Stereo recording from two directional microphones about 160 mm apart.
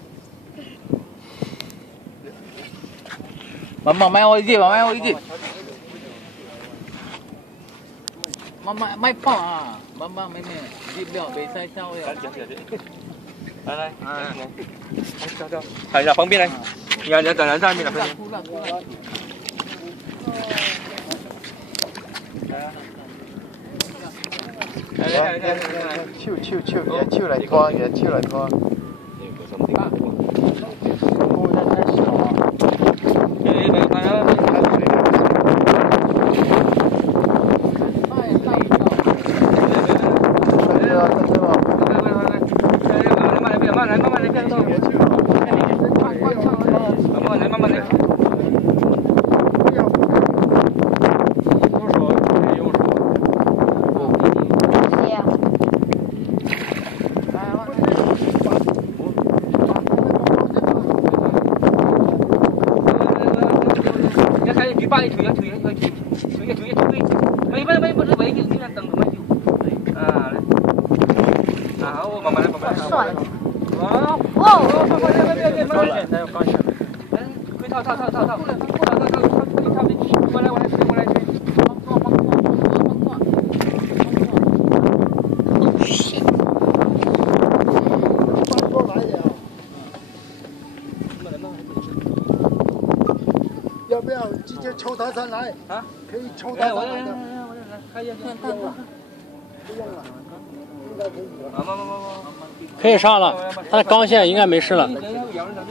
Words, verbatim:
慢慢回去，慢慢回去。慢慢卖放啊，慢慢妹妹，你不要别再笑了。来来，来，跳跳，看一下旁边来，你看两个人在那边的旁边。来来来来来，手手手，拿手来拖，拿手来拖。要不要直接抽它上来？啊，可以抽它上来的。看一下，看看看。不用了，应该可以了。可以上了，它的钢线应该没事了。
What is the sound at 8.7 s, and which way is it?
Speech, 35° left (ahead or behind).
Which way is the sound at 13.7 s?
15° left (ahead or behind).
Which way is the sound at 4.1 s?
45° left (ahead or behind).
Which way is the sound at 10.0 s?
50° left (ahead or behind).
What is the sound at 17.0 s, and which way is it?
Speech, 5° left (ahead or behind).